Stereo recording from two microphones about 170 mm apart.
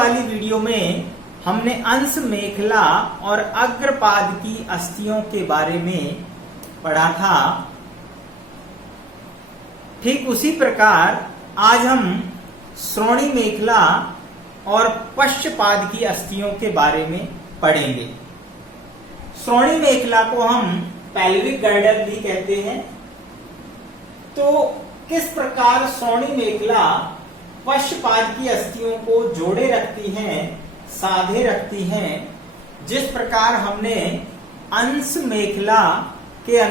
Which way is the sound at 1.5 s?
10° right (ahead or behind).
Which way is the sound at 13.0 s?
20° right (ahead or behind).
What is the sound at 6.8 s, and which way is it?
A man's voice, 25° right (ahead or behind).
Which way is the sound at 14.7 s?
15° right (ahead or behind).